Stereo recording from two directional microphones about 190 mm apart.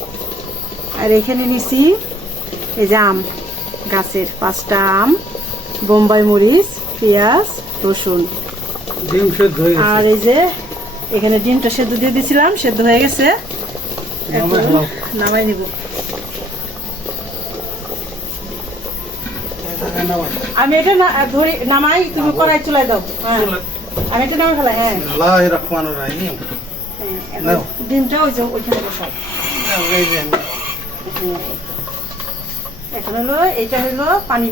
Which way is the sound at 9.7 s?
25° right (ahead or behind).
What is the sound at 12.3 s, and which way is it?
Speech, 45° right (ahead or behind).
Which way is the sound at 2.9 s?
15° right (ahead or behind).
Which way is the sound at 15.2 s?
60° right (ahead or behind).